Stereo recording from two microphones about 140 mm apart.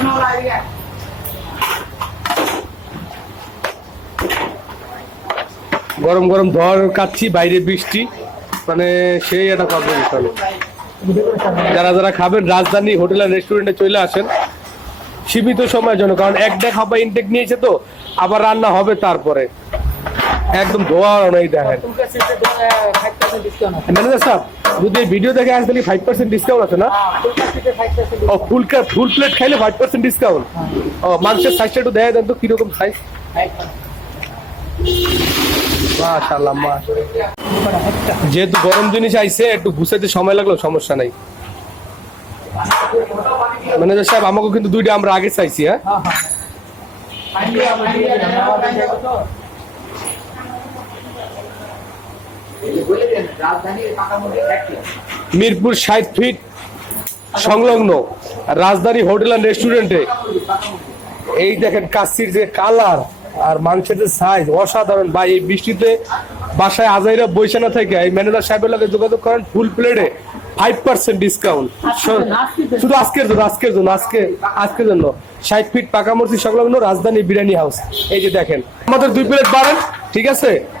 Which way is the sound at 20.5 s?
Centre (ahead or behind).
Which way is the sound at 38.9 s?
5° right (ahead or behind).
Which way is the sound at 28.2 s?
5° right (ahead or behind).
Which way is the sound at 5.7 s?
5° right (ahead or behind).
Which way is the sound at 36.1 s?
15° right (ahead or behind).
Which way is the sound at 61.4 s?
15° right (ahead or behind).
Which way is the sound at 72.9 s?
15° right (ahead or behind).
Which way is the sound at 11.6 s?
5° right (ahead or behind).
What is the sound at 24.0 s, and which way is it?
Speech, 10° right (ahead or behind).